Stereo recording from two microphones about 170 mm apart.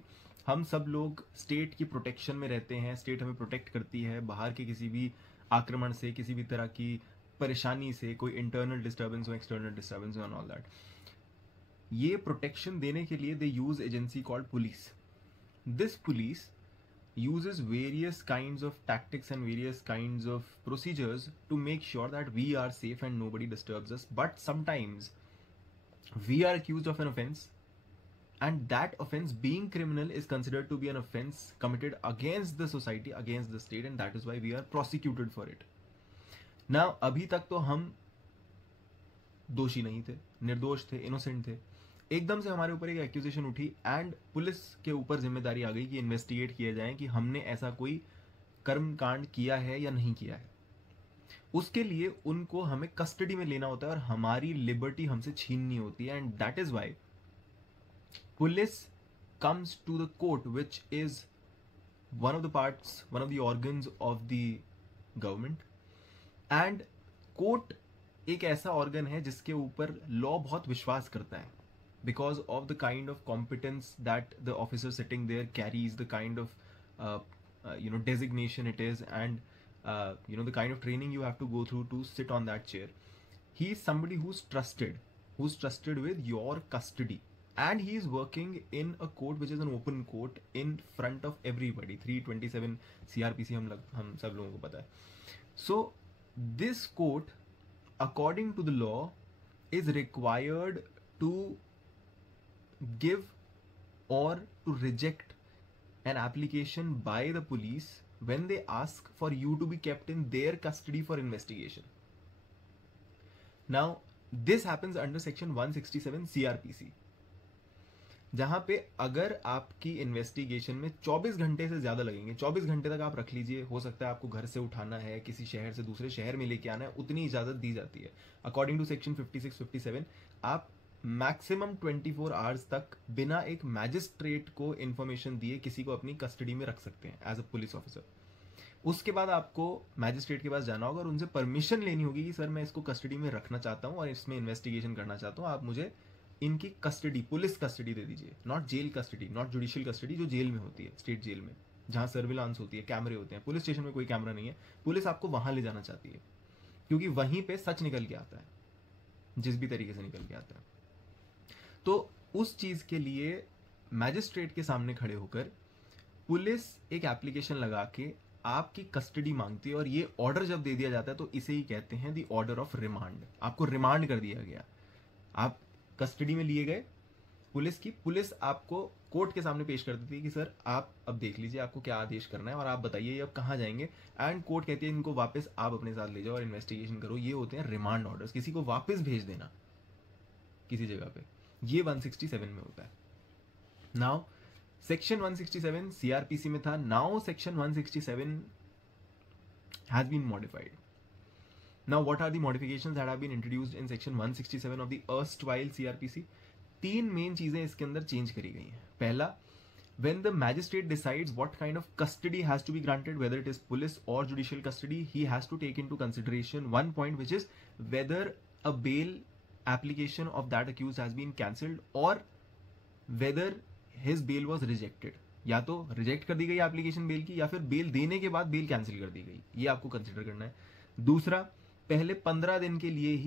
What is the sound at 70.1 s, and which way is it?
Speech, 15° right (ahead or behind).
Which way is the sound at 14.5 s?
5° right (ahead or behind).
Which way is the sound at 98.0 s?
15° right (ahead or behind).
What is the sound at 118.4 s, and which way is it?
Speech, 20° right (ahead or behind).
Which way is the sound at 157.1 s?
Centre (ahead or behind).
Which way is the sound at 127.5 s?
Centre (ahead or behind).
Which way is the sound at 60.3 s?
Centre (ahead or behind).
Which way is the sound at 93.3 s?
5° right (ahead or behind).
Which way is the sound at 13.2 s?
Centre (ahead or behind).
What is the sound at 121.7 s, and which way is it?
Speech, 15° right (ahead or behind).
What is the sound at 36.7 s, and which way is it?
Speech, centre (ahead or behind).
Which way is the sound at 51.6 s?
5° right (ahead or behind).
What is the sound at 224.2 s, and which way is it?
Speech, 15° right (ahead or behind).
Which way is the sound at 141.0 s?
15° right (ahead or behind).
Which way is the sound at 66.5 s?
Centre (ahead or behind).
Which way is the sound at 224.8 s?
5° right (ahead or behind).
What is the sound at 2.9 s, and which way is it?
Speech, 20° right (ahead or behind).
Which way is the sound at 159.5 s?
Centre (ahead or behind).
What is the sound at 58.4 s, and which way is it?
Speech, 5° right (ahead or behind).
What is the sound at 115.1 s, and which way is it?
Speech, 15° right (ahead or behind).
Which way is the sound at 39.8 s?
Centre (ahead or behind).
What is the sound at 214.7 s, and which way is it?
Speech, 15° right (ahead or behind).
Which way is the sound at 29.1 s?
15° right (ahead or behind).